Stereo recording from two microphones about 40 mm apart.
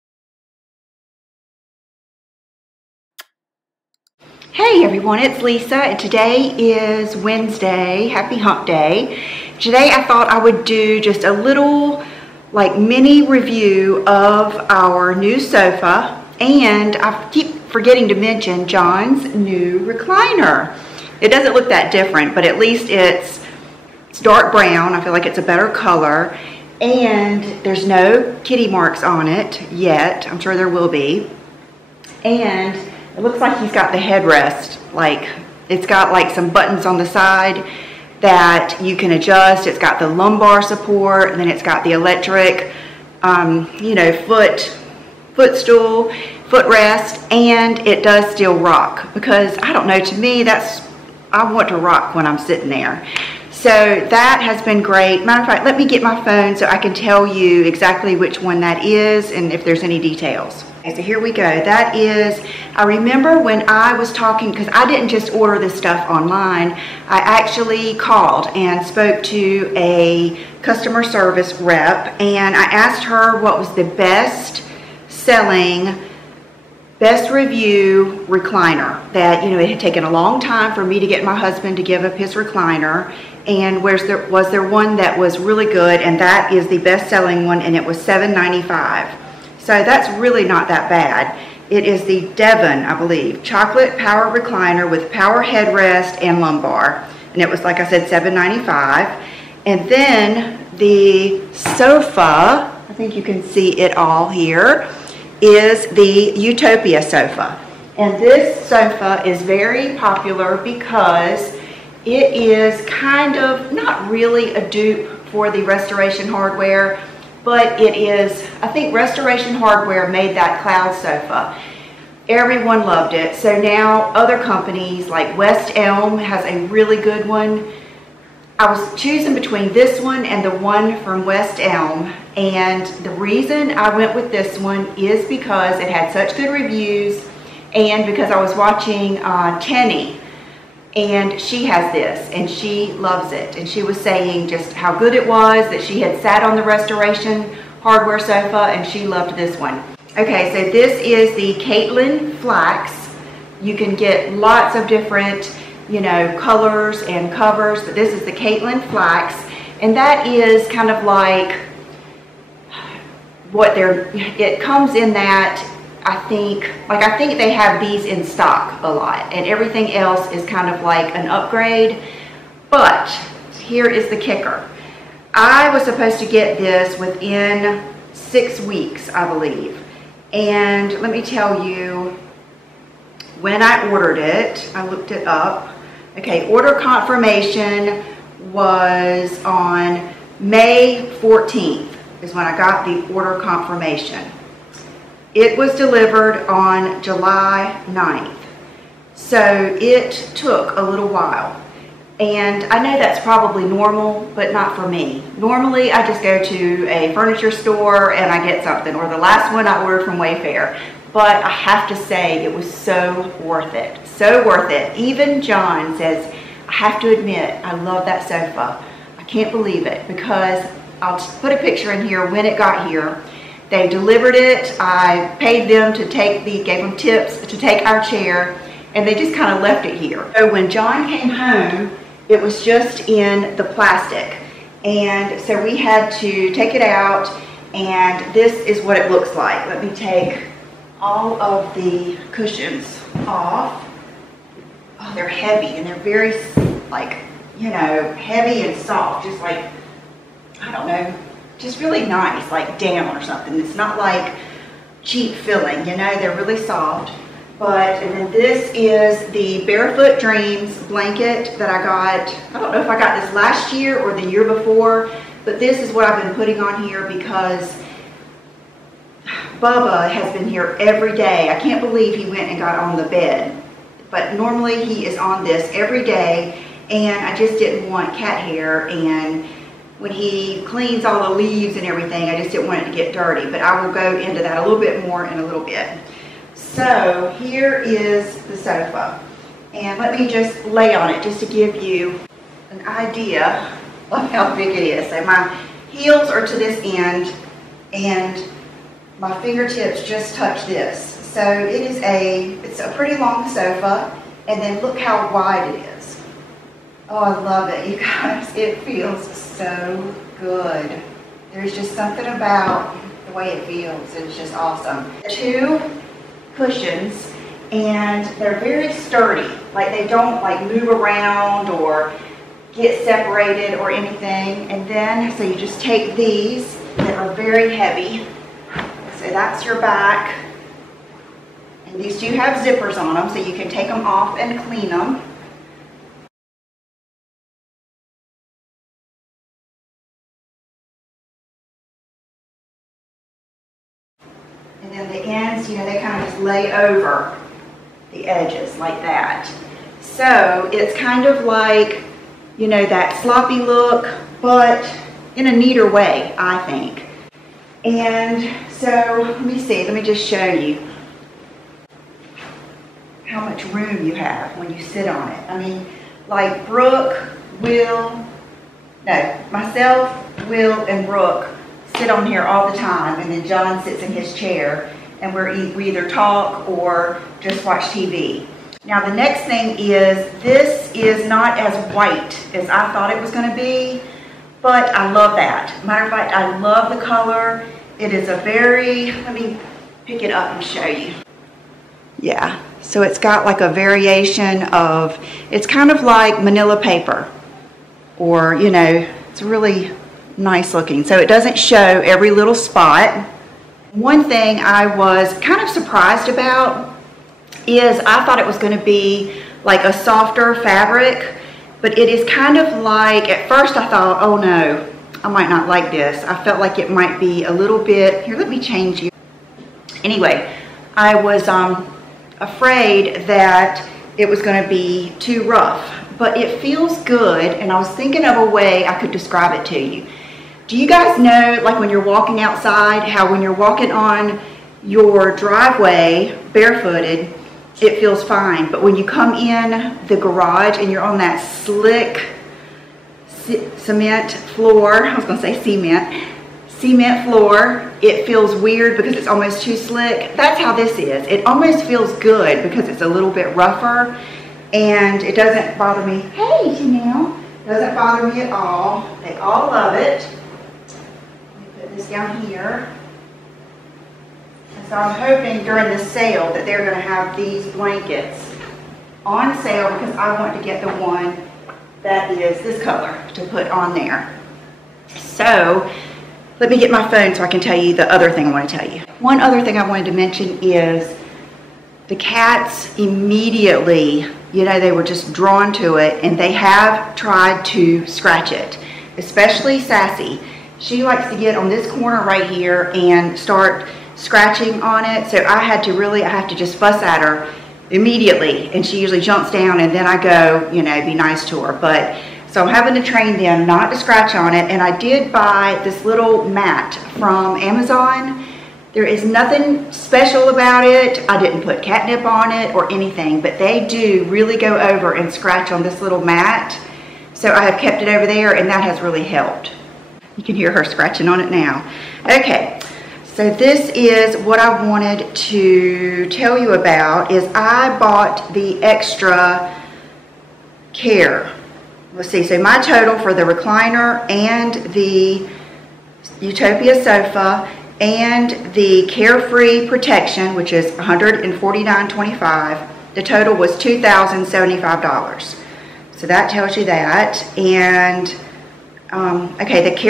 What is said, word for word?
Hey everyone, it's Lisa, and today is Wednesday. Happy Hump Day. Today I thought I would do just a little like mini review of our new sofa, and I keep forgetting to mention John's new recliner. It doesn't look that different, but at least it's, it's dark brown. I feel like it's a better color, and there's no kitty marks on it yet. I'm sure there will be. And it looks like he's got the headrest, like it's got like some buttons on the side that you can adjust. It's got the lumbar support, and then it's got the electric, um, you know, foot, footstool, footrest, and it does still rock, because I don't know, to me that's, I want to rock when I'm sitting there. So that has been great. Matter of fact, let me get my phone so I can tell you exactly which one that is and if there's any details. Okay, so here we go. That is, I remember when I was talking, because I didn't just order this stuff online, I actually called and spoke to a customer service rep, and I asked her what was the best selling, best review recliner. That, you know, it had taken a long time for me to get my husband to give up his recliner, and where's there, was there one that was really good, and that is the best selling one, and it was seven ninety-five. So that's really not that bad. It is the Devon, I believe, chocolate power recliner with power headrest and lumbar. And it was, like I said, seven ninety-five. And then the sofa, I think you can see it all here, is the Utopia sofa. And this sofa is very popular because it is kind of not really a dupe for the Restoration Hardware, but it is, I think Restoration Hardware made that cloud sofa. Everyone loved it. So now other companies like West Elm has a really good one. I was choosing between this one and the one from West Elm, and the reason I went with this one is because it had such good reviews, and because I was watching uh, Tenny, and she has this and she loves it, and she was saying just how good it was, that she had sat on the Restoration Hardware sofa and she loved this one. Okay, so this is the Caitlin Flax. You can get lots of different, you know, colors and covers, but this is the Caitlin Flax, and that is kind of like what they're, it comes in that, I think, like I think they have these in stock a lot, and everything else is kind of like an upgrade. But here is the kicker. I was supposed to get this within six weeks, I believe. And let me tell you, when I ordered it, I looked it up. Okay, order confirmation was on May fourteenth is when I got the order confirmation. It was delivered on July ninth, so it took a little while. And I know that's probably normal, but not for me. Normally, I just go to a furniture store and I get something, or the last one I ordered from Wayfair. But I have to say, it was so worth it, so worth it. Even John says, I have to admit, I love that sofa. I can't believe it, because I'll put a picture in here when it got here. They delivered it. I paid them to take the, gave them tips to take our chair, and they just kind of left it here. So when John came home, it was just in the plastic. And so we had to take it out, and this is what it looks like. Let me take all of the cushions off. Oh, they're heavy, and they're very, like, you know, heavy and soft, just like, I don't know, just really nice, like down or something. It's not like cheap filling, you know, they're really soft. But, and then this is the Barefoot Dreams blanket that I got, I don't know if I got this last year or the year before, but this is what I've been putting on here because Bubba has been here every day. I can't believe he went and got on the bed, but normally he is on this every day, and I just didn't want cat hair, and when he cleans all the leaves and everything, I just didn't want it to get dirty, but I will go into that a little bit more in a little bit. So here is the sofa, and let me just lay on it just to give you an idea of how big it is. So my heels are to this end and my fingertips just touch this. So it is a, it's a pretty long sofa, and then look how wide it is. Oh, I love it, you guys. It feels so good. There's just something about the way it feels. It's just awesome. Two cushions, and they're very sturdy. Like, they don't like move around or get separated or anything. And then, so you just take these that are very heavy. So that's your back. And these do have zippers on them, so you can take them off and clean them. And then the ends, you know, they kind of just lay over the edges like that. So it's kind of like, you know, that sloppy look, but in a neater way, I think. And so, let me see, let me just show you how much room you have when you sit on it. I mean, like Brooke will, no, myself, Will, and Brooke sit on here all the time, and then John sits in his chair, and we're e we either talk or just watch T V. Now the next thing is, this is not as white as I thought it was going to be, but I love that. Matter of fact, I love the color. It is a very, let me pick it up and show you. Yeah, so it's got like a variation of, it's kind of like manila paper, or, you know, it's really nice looking. So it doesn't show every little spot. One thing I was kind of surprised about is I thought it was going to be like a softer fabric, but it is kind of like, at first I thought, oh no, I might not like this. I felt like it might be a little bit, here, let me change you. Anyway, I was um, afraid that it was going to be too rough, but it feels good, and I was thinking of a way I could describe it to you. Do you guys know, like when you're walking outside, how when you're walking on your driveway barefooted, it feels fine, but when you come in the garage and you're on that slick cement floor, I was going to say cement, cement floor, it feels weird because it's almost too slick. That's how this is. It almost feels good because it's a little bit rougher, and it doesn't bother me. Hey, Janelle, doesn't bother me at all. They all love it. This down here. And so I'm hoping during the sale that they're going to have these blankets on sale, because I want to get the one that is this color to put on there. So let me get my phone so I can tell you the other thing I want to tell you. One other thing I wanted to mention is the cats immediately, you know, they were just drawn to it, and they have tried to scratch it, especially Sassy. She likes to get on this corner right here and start scratching on it. So I had to really, I have to just fuss at her immediately. And she usually jumps down, and then I go, you know, be nice to her. But so I'm having to train them not to scratch on it. And I did buy this little mat from Amazon. There is nothing special about it. I didn't put catnip on it or anything, but they do really go over and scratch on this little mat. So I have kept it over there, and that has really helped. You can hear her scratching on it now. Okay, so this is what I wanted to tell you about, is I bought the extra care. Let's see, so my total for the recliner and the Utopia sofa and the Carefree protection, which is one hundred forty-nine twenty-five, the total was two thousand seventy-five dollars. So that tells you that. And um, okay, the care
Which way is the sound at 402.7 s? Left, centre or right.
Centre.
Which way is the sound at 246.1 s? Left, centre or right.
Centre.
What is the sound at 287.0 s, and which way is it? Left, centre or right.
A woman's voice, centre.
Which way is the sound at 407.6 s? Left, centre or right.
Centre.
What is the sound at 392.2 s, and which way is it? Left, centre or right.
Speech, centre.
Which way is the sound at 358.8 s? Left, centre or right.
Centre.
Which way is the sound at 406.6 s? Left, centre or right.
Centre.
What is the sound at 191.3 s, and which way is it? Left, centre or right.
A woman's voice, centre.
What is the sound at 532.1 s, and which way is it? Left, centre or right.
Speech, centre.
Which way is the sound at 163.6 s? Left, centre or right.
Centre.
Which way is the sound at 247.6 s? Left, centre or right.
Centre.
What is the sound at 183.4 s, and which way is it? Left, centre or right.
A woman's voice, centre.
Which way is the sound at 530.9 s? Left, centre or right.
Centre.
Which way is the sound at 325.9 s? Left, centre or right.
Centre.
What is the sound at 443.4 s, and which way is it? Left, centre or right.
A woman's voice, centre.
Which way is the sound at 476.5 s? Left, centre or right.
Centre.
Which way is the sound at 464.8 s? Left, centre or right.
Centre.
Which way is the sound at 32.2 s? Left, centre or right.
Centre.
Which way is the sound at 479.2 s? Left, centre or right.
Centre.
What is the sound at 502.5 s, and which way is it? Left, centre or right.
A woman's voice, centre.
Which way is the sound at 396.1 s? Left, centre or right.
Centre.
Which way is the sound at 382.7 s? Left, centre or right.
Centre.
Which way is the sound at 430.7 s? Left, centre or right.
Centre.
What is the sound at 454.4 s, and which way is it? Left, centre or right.
A woman's voice, centre.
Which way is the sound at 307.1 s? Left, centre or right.
Centre.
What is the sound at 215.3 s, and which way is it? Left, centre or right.
Speech, centre.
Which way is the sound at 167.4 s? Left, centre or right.
Centre.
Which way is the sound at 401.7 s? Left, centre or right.
Centre.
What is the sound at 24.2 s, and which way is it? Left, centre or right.
A woman's voice, centre.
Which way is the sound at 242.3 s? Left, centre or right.
Centre.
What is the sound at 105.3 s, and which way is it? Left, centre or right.
A woman's voice, right.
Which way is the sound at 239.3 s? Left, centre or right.
Centre.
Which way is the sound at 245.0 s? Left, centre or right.
Centre.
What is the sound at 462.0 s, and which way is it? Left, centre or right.
A woman's voice, centre.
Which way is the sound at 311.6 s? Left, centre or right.
Centre.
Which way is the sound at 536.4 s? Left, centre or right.
Centre.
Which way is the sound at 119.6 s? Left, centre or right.
Centre.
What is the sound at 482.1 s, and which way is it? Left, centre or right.
A woman's voice, centre.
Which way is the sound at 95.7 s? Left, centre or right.
Centre.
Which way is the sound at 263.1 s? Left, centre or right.
Centre.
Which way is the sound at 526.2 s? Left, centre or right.
Centre.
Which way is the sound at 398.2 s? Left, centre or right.
Centre.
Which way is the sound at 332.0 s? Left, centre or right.
Centre.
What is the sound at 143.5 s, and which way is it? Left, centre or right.
A woman's voice, centre.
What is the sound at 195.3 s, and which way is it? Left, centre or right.
A woman's voice, centre.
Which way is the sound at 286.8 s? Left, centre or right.
Centre.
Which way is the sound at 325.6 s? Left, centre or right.
Left.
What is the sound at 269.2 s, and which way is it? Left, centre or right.
A man's voice, centre.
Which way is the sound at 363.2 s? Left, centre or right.
Centre.